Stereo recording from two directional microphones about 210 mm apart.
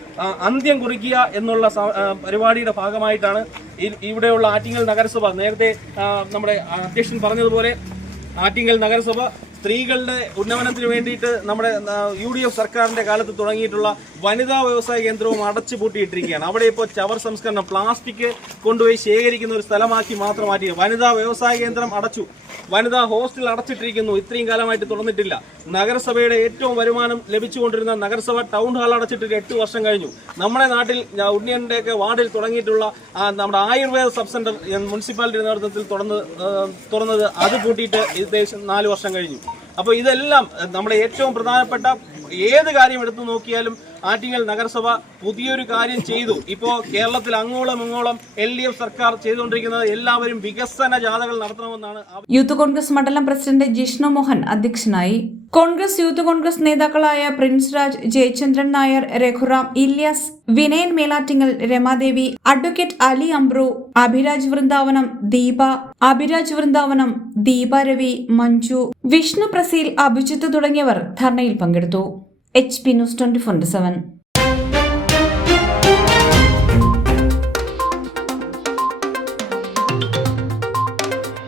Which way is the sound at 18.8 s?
35° right (ahead or behind).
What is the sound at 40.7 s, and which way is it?
Speech, centre (ahead or behind).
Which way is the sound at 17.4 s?
15° right (ahead or behind).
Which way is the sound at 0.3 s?
10° right (ahead or behind).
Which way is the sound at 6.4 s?
45° right (ahead or behind).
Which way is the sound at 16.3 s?
15° left (ahead or behind).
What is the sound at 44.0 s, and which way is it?
Speech, centre (ahead or behind).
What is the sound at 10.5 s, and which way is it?
A man's voice, 5° left (ahead or behind).